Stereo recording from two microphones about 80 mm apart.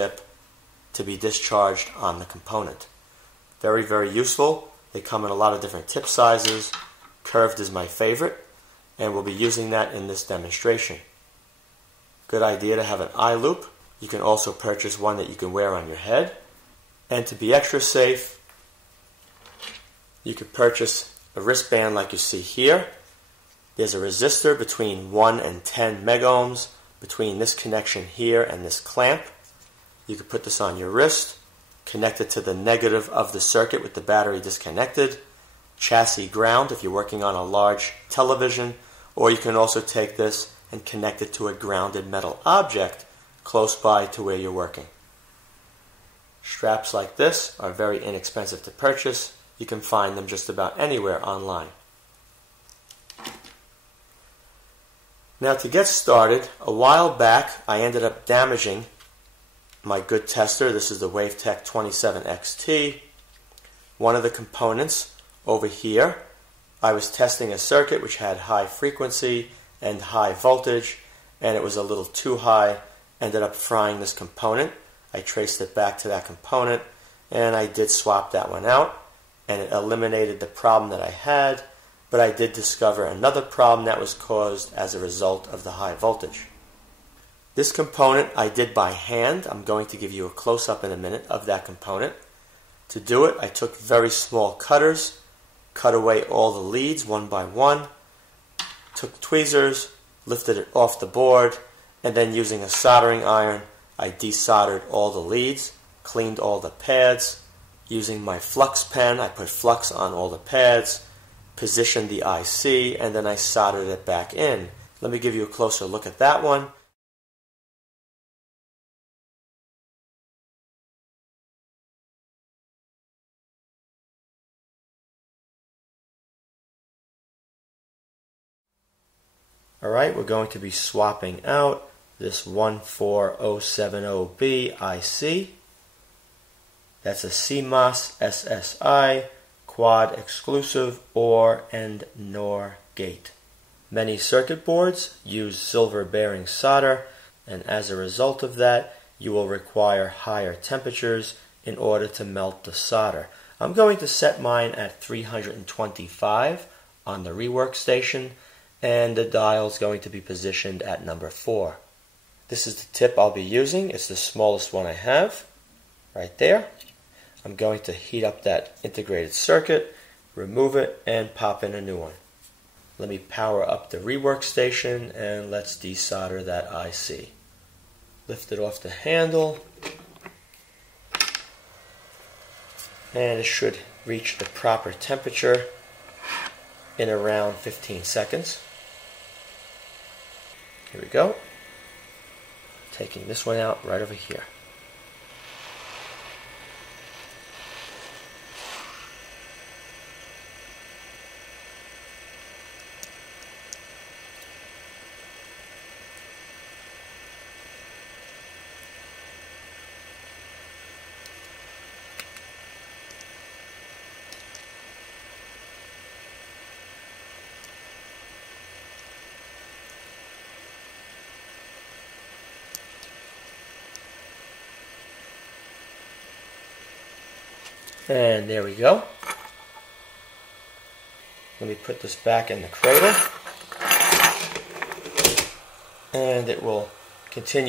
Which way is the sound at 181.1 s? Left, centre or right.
Right.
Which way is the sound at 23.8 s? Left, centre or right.
Right.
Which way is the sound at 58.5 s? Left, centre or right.
Right.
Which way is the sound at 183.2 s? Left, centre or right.
Centre.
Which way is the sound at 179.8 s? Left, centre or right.
Centre.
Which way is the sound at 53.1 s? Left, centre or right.
Centre.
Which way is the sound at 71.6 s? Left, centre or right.
Right.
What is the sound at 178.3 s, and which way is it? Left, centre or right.
Speech, centre.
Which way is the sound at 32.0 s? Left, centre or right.
Right.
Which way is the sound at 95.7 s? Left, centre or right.
Right.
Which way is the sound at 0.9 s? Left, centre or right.
Right.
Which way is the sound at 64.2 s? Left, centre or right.
Right.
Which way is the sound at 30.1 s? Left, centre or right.
Right.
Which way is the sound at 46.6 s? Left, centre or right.
Right.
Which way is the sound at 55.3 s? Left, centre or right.
Right.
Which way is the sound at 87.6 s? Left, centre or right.
Right.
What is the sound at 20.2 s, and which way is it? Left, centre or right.
Speech, right.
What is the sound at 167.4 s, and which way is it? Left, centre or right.
Speech, left.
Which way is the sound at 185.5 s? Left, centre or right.
Right.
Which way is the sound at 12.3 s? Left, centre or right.
Right.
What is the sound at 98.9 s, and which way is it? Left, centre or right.
Speech, right.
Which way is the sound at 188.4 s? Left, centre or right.
Right.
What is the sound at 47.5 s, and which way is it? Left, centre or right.
Speech, right.